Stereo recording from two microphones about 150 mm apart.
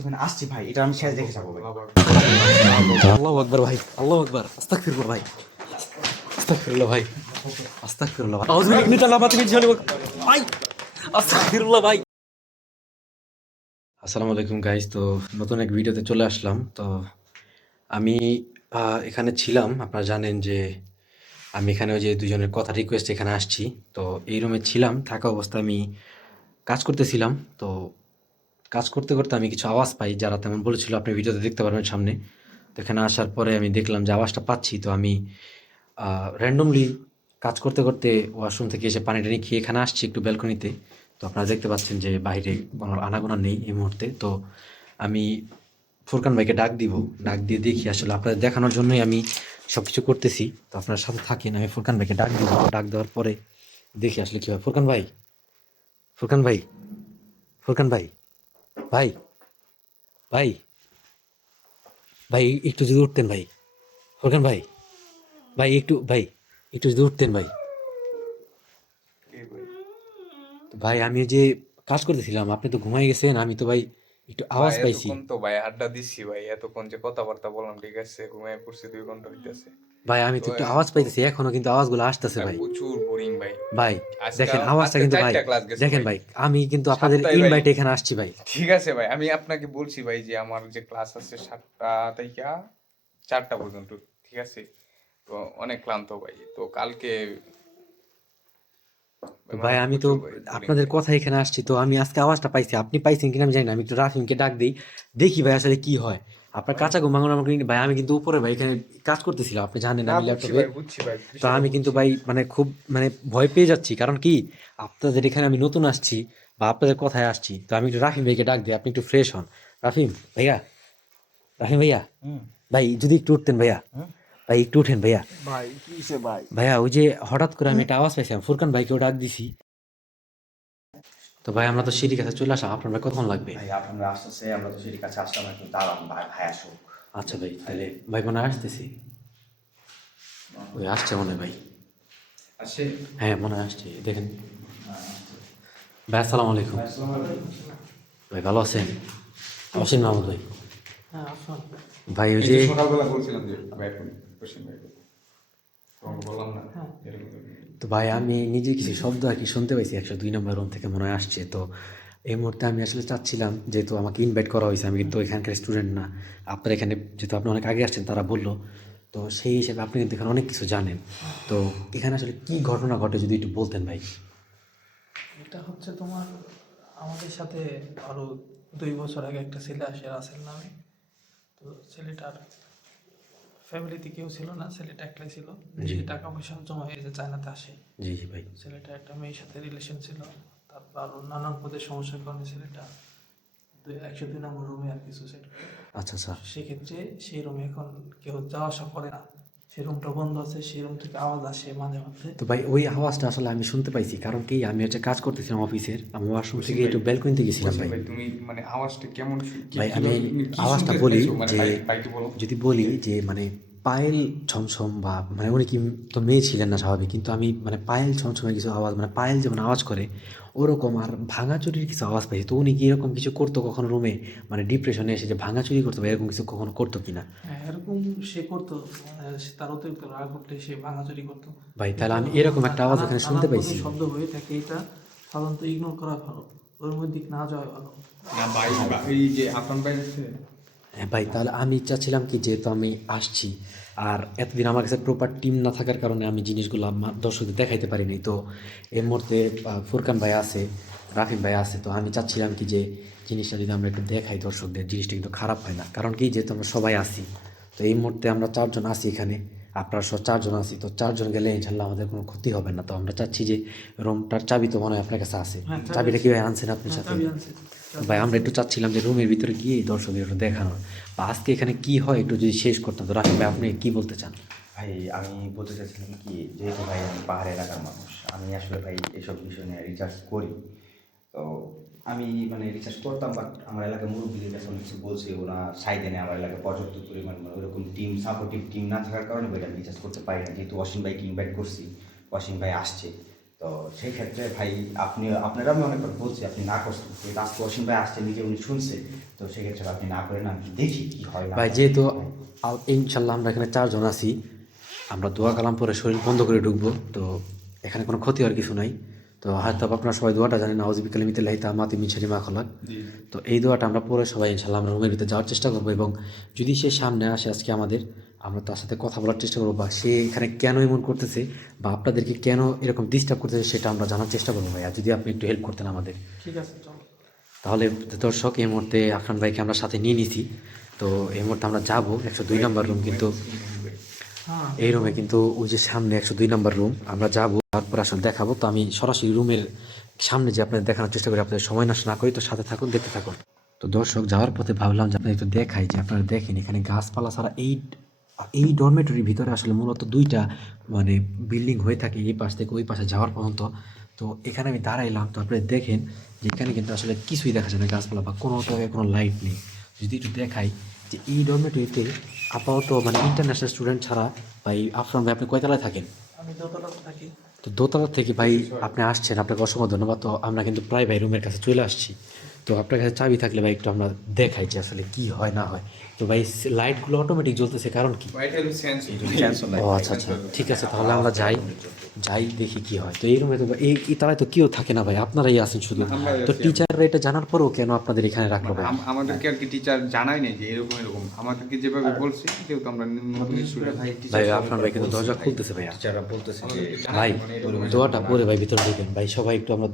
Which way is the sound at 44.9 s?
5° right (ahead or behind).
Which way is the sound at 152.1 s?
15° left (ahead or behind).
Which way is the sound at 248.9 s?
35° left (ahead or behind).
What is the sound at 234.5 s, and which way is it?
Speech, 10° left (ahead or behind).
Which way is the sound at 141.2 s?
20° left (ahead or behind).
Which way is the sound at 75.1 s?
Centre (ahead or behind).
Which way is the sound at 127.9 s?
50° left (ahead or behind).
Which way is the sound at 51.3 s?
45° left (ahead or behind).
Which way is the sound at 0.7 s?
25° right (ahead or behind).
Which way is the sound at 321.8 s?
30° left (ahead or behind).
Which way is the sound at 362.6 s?
15° left (ahead or behind).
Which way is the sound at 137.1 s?
10° left (ahead or behind).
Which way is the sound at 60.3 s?
40° left (ahead or behind).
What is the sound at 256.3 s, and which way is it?
Speech, 20° left (ahead or behind).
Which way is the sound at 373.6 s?
50° left (ahead or behind).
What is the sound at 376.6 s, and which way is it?
Speech, 55° left (ahead or behind).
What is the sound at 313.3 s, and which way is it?
A man's voice, 10° left (ahead or behind).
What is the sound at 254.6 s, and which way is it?
Speech, 10° left (ahead or behind).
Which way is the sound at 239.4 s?
35° left (ahead or behind).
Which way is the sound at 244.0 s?
15° left (ahead or behind).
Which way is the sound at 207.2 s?
25° left (ahead or behind).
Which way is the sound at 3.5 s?
30° left (ahead or behind).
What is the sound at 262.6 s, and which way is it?
Speech, 10° left (ahead or behind).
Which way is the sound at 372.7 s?
85° left.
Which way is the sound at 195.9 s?
20° left (ahead or behind).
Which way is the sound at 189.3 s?
10° left (ahead or behind).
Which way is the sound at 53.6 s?
55° left (ahead or behind).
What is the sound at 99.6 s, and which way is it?
Speech, 15° left (ahead or behind).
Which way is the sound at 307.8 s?
25° left (ahead or behind).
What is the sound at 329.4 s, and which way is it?
Speech, 5° left (ahead or behind).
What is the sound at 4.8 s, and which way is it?
Speech, 15° left (ahead or behind).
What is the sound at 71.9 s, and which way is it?
Speech, 50° left (ahead or behind).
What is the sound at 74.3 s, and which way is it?
Speech, 40° left (ahead or behind).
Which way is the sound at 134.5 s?
20° left (ahead or behind).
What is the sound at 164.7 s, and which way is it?
Speech, 15° left (ahead or behind).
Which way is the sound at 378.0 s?
60° left (ahead or behind).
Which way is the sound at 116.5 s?
Centre (ahead or behind).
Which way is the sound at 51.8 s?
20° left (ahead or behind).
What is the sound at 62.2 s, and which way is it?
Speech, 40° left (ahead or behind).